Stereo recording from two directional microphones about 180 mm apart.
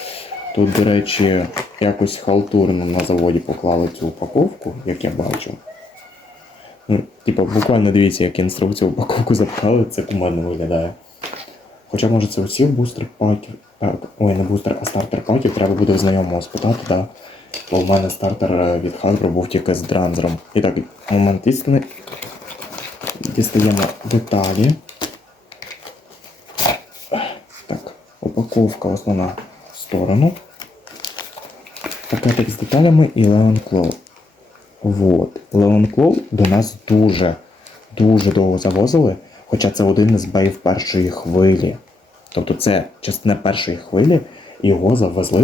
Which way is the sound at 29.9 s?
30° left (ahead or behind).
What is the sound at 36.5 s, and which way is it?
Speech, 25° left (ahead or behind).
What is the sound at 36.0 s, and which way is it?
Speech, centre (ahead or behind).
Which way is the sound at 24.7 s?
25° left (ahead or behind).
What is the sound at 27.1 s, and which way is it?
Dog, 30° left (ahead or behind).